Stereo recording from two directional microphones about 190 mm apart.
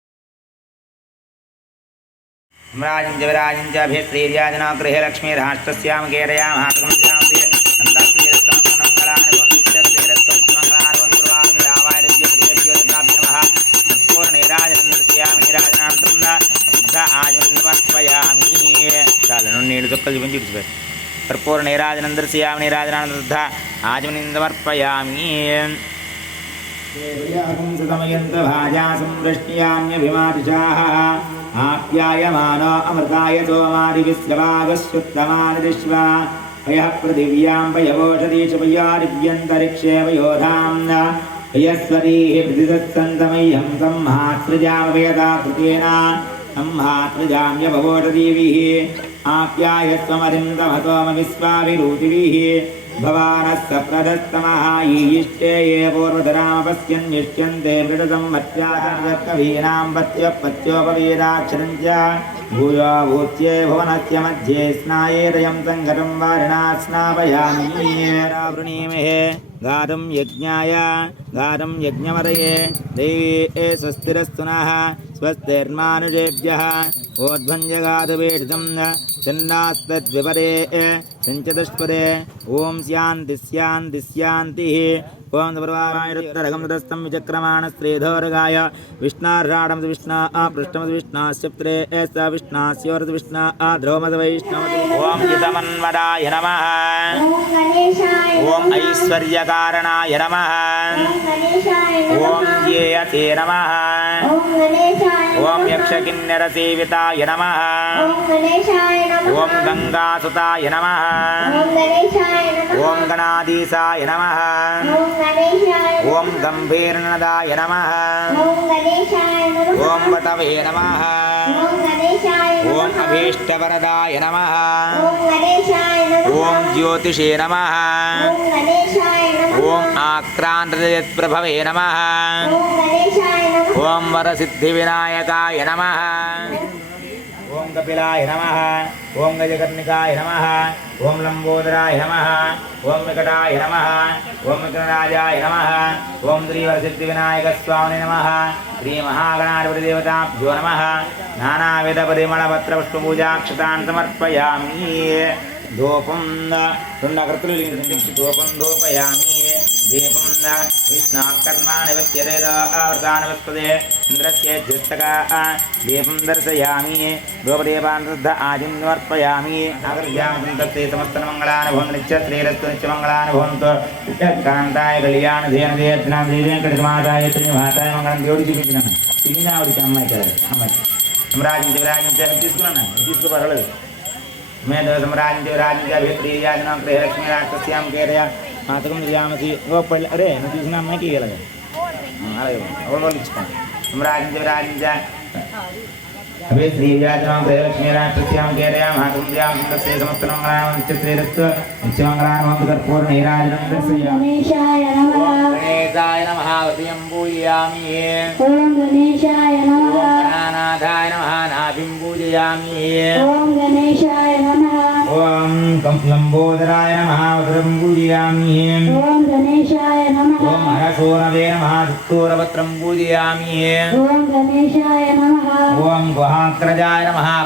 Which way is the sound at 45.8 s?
25° left (ahead or behind).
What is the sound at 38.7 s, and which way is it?
Speech, 30° left (ahead or behind).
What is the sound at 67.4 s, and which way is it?
A man's voice, 40° right (ahead or behind).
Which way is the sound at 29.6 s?
30° left (ahead or behind).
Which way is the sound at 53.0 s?
30° left (ahead or behind).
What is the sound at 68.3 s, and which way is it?
Mantra, 25° left (ahead or behind).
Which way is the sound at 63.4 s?
30° left (ahead or behind).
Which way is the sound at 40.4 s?
30° left (ahead or behind).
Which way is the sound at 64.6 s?
20° left (ahead or behind).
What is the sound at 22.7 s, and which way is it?
Speech, 5° right (ahead or behind).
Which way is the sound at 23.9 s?
5° left (ahead or behind).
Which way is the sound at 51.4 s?
25° left (ahead or behind).